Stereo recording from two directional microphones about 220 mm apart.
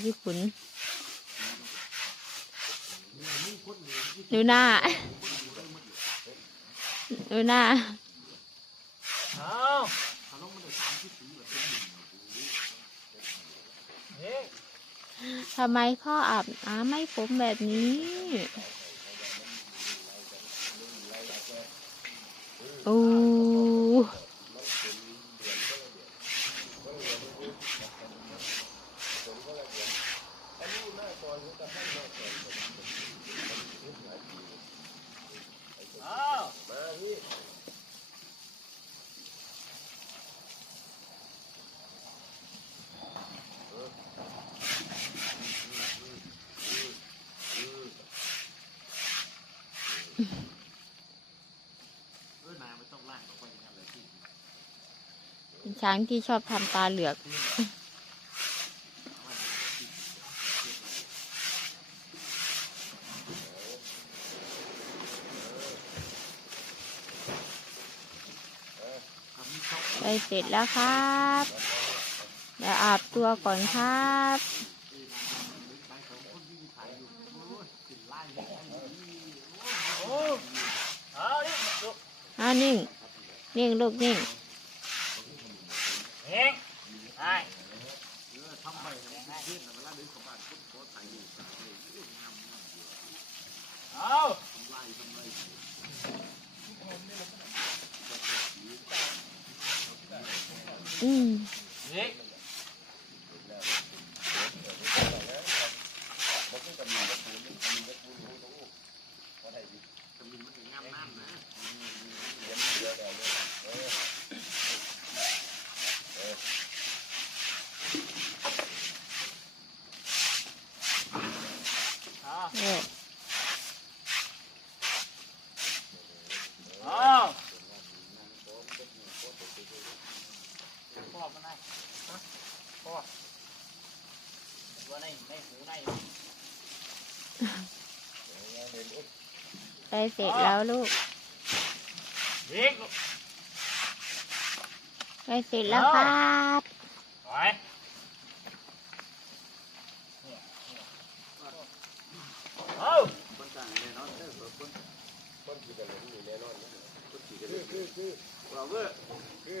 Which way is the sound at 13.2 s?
5° left (ahead or behind).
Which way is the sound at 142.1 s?
Centre (ahead or behind).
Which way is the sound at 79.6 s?
5° left (ahead or behind).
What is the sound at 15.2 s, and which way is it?
Speech, centre (ahead or behind).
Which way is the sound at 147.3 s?
5° left (ahead or behind).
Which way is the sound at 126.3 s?
Centre (ahead or behind).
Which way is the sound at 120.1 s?
Centre (ahead or behind).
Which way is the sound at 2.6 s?
5° left (ahead or behind).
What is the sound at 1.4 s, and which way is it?
Wood, 5° left (ahead or behind).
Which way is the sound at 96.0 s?
45° left (ahead or behind).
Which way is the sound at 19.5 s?
Centre (ahead or behind).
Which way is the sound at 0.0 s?
Centre (ahead or behind).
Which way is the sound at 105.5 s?
Centre (ahead or behind).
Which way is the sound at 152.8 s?
10° left (ahead or behind).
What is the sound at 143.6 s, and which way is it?
Rub, centre (ahead or behind).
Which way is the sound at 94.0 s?
15° left (ahead or behind).